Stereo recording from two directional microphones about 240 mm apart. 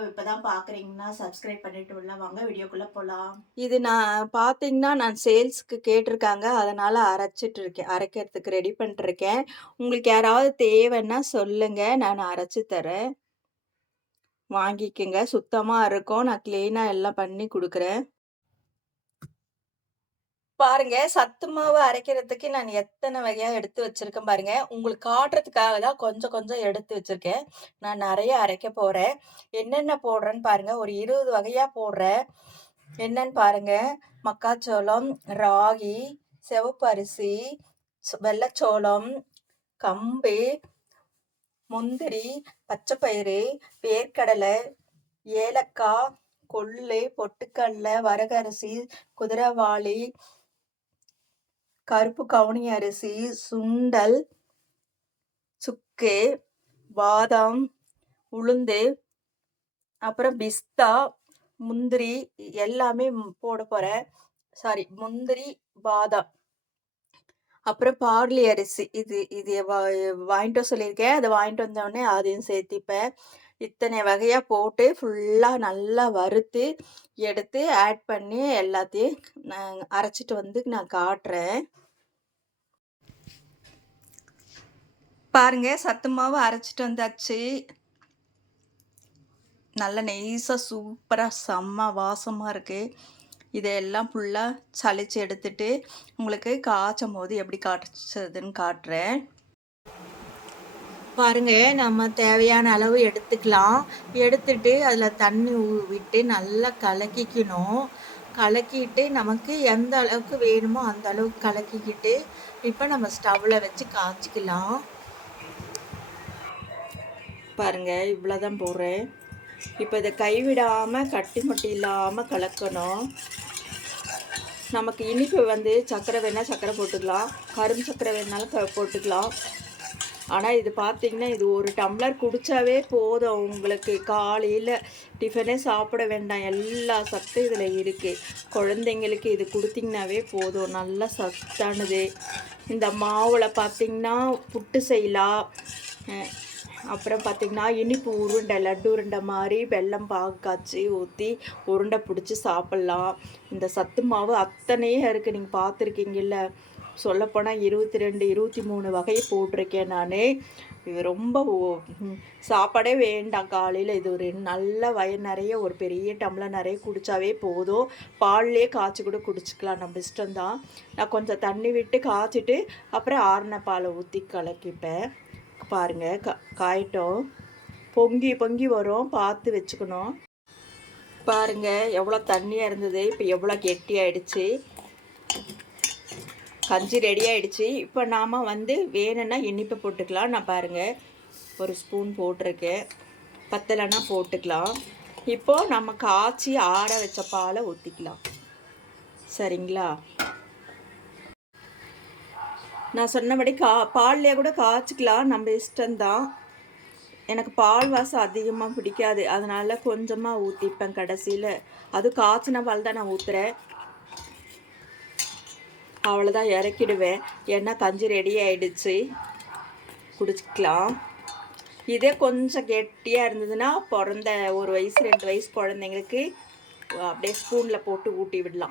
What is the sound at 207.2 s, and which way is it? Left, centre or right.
Speech, centre.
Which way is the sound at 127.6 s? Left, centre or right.
Centre.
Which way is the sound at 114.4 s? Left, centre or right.
Centre.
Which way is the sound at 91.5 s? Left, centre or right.
Centre.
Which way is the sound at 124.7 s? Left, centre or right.
Centre.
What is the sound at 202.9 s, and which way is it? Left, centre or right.
Speech, centre.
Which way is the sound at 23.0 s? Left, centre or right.
Centre.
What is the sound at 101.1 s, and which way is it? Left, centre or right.
A woman's voice, centre.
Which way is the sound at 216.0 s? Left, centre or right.
Centre.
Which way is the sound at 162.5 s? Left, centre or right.
Centre.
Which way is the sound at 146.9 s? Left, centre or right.
Centre.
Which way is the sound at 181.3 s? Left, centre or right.
Centre.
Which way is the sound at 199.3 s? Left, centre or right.
Centre.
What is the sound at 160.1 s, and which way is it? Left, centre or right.
A woman's voice, centre.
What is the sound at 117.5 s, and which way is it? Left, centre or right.
Speech, centre.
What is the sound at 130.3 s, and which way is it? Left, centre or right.
Speech, centre.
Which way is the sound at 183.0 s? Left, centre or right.
Centre.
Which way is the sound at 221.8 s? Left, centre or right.
Centre.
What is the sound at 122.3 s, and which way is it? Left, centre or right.
Speech, centre.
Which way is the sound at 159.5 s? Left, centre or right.
Centre.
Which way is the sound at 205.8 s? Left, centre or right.
Centre.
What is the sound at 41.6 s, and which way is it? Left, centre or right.
Speech, centre.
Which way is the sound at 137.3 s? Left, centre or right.
Centre.